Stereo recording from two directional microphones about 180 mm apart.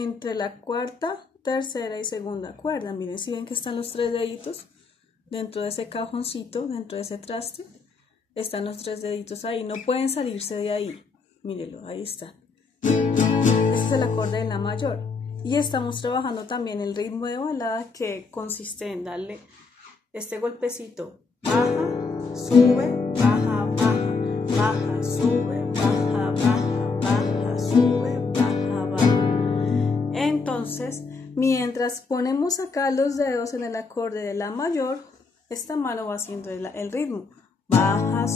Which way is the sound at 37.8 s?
15° left (ahead or behind).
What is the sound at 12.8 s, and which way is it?
Music, 45° left (ahead or behind).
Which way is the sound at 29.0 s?
25° left (ahead or behind).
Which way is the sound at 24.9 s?
5° right (ahead or behind).